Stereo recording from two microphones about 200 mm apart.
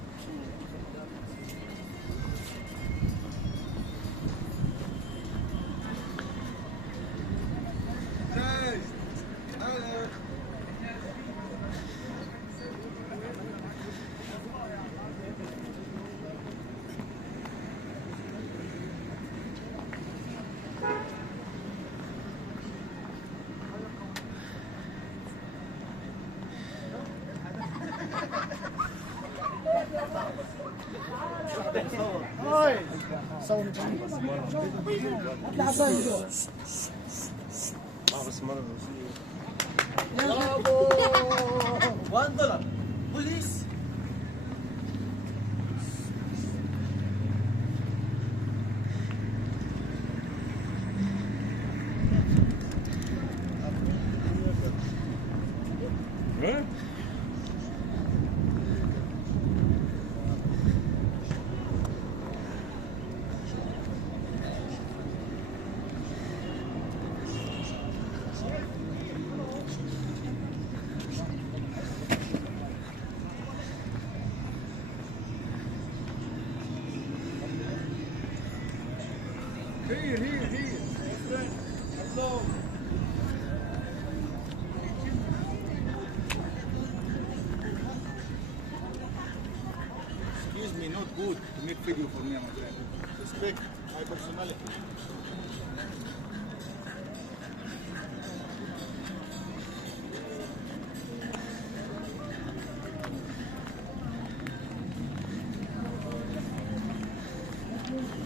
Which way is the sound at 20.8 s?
40° right (ahead or behind).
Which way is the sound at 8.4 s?
55° left (ahead or behind).